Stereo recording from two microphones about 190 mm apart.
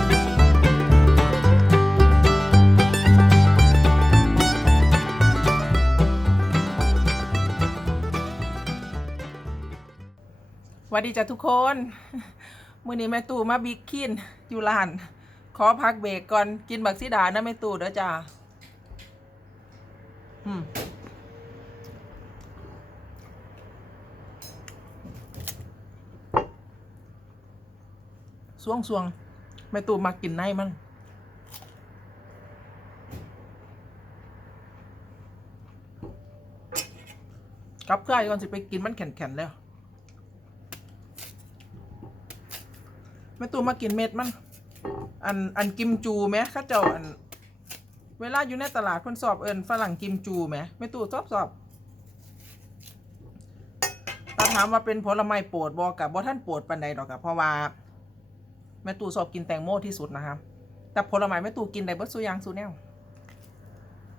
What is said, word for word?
สวัสดีจ้ะทุกคนมื้อนี้แม่ตู่มาบิ๊กคินอยู่ร้านขอพักเบรกก่อนกินบักซีดานะแม่ตู่เด้อจ้าอืมสวงสวงแม่ตู่มากินในมันกับเครื่องก่อนสิไปกินมันแข็งๆแล้วแม่ตู่มากินเม็ดมันอันอันกิมจูไหมข้าเจ้าอันเวลาอยู่ในตลาดเพิ่นสอบเอิญฝรั่งกิมจูไหมแม่ตู่สอบสอบถ้าถามว่าเป็นผลไม้โปรดบ่กับบ่ท่านโปรดปานใดดอกกับเพราะว่าแม่ตู่ชอบกินแตงโมที่สุดนะครับแต่ผลไม้แม่ตู่กินได้เบิดซุอย่างซุแนว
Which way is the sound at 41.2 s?
5° right (ahead or behind).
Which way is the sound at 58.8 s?
Centre (ahead or behind).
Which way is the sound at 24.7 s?
5° left (ahead or behind).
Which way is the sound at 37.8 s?
5° left (ahead or behind).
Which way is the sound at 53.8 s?
10° left (ahead or behind).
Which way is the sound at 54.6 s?
Centre (ahead or behind).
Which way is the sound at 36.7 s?
45° right (ahead or behind).